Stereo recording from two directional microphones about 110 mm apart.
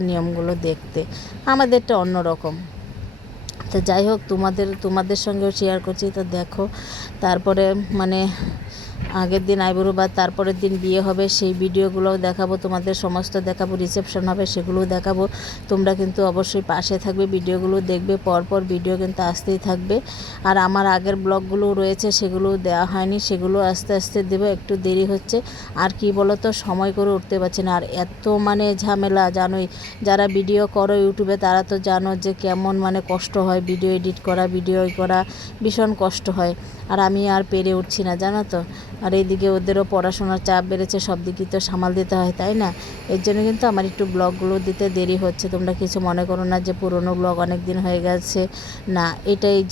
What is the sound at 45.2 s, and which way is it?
Speech, 35° left (ahead or behind).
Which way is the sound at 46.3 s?
20° left (ahead or behind).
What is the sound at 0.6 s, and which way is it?
Speech, 45° left (ahead or behind).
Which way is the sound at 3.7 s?
45° left (ahead or behind).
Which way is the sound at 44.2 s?
25° left (ahead or behind).